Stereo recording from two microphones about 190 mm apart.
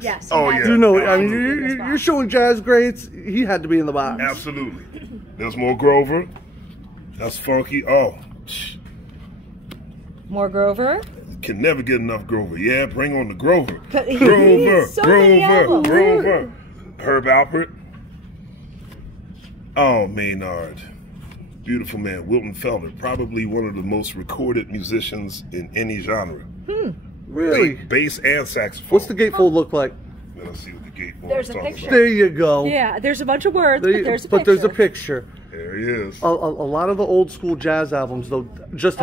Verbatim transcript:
Yes. Oh yeah. You know, I mean, you, you're showing Jazz grades. He had to be in the box. Absolutely. There's more Grover. That's funky. Oh. More Grover. Can never get enough Grover. Yeah, bring on the Grover. Grover, so Grover, Grover. Herb Alpert. Oh, Maynard. Beautiful man. Wilton Felder. Probably one of the most recorded musicians in any genre. Hmm. Really? Bass and saxophone. What's the gatefold oh. look like? Let's see what the gatefold There's a picture. About. There you go. Yeah, there's a bunch of words, there, but there's a but picture. But there's a picture. There he is. A, a, a lot of the old school jazz albums, though, just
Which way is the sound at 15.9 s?
70° left (ahead or behind).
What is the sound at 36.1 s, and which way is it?
Speech, 10° left (ahead or behind).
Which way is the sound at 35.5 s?
60° left (ahead or behind).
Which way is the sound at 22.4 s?
60° left (ahead or behind).